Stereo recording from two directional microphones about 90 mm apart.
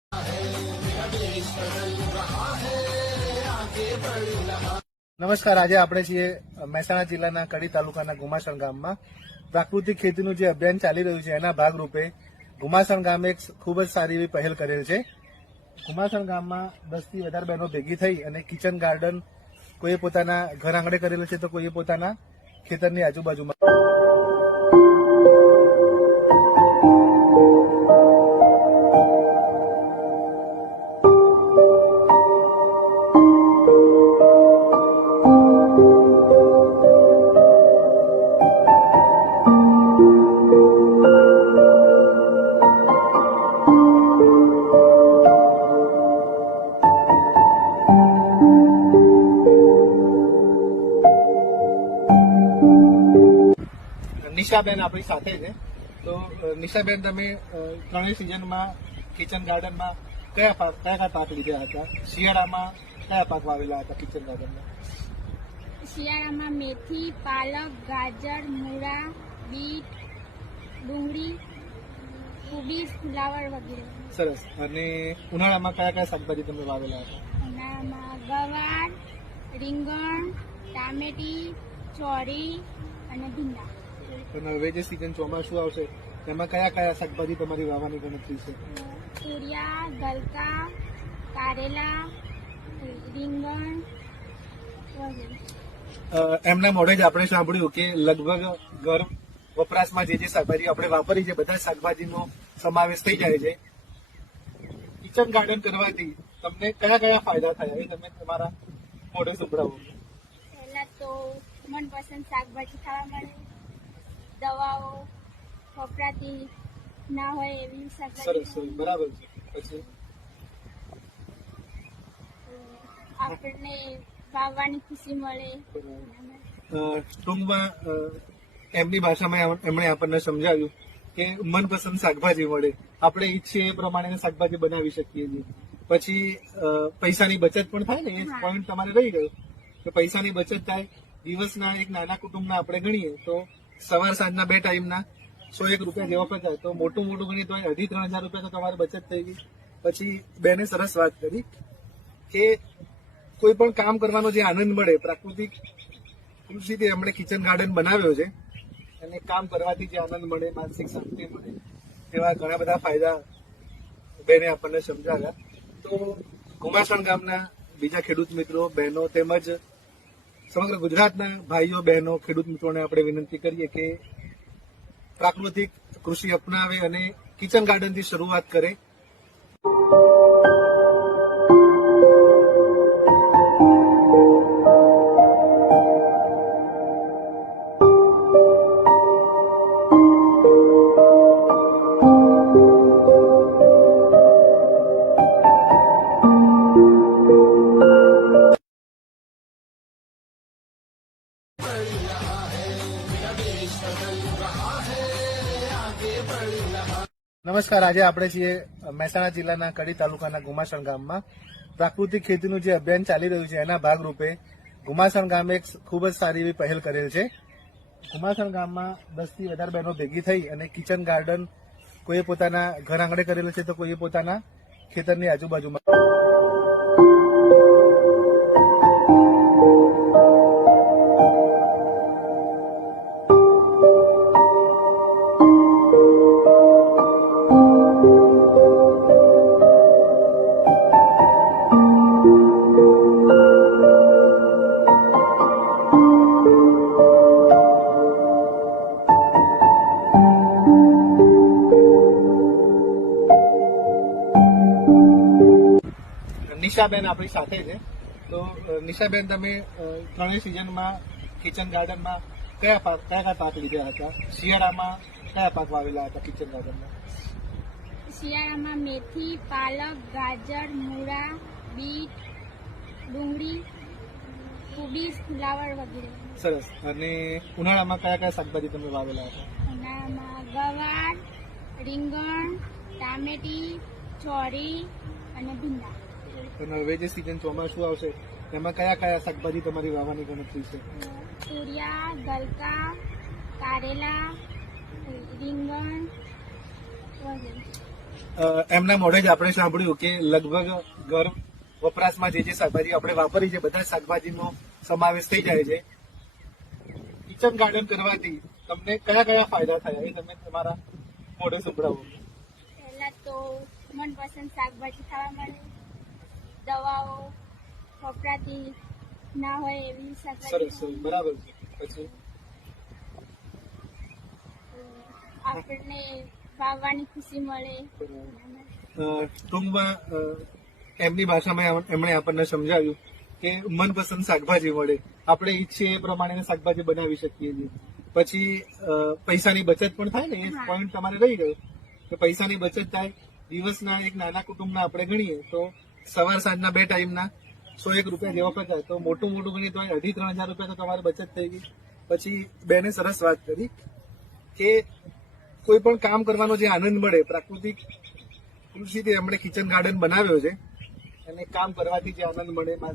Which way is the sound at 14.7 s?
45° left (ahead or behind).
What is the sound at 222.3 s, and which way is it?
A man's voice, 45° left (ahead or behind).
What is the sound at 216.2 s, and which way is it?
A man's voice, 45° left (ahead or behind).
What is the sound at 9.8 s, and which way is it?
Speech, 40° left (ahead or behind).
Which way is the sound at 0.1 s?
Centre (ahead or behind).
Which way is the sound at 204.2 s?
Centre (ahead or behind).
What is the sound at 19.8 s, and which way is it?
A man's voice, 35° left (ahead or behind).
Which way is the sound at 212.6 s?
35° left (ahead or behind).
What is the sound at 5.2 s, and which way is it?
Speech, 50° left (ahead or behind).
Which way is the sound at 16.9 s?
50° left (ahead or behind).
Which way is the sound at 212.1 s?
50° left (ahead or behind).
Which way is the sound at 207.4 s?
55° left (ahead or behind).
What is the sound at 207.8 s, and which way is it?
A man's voice, 40° left (ahead or behind).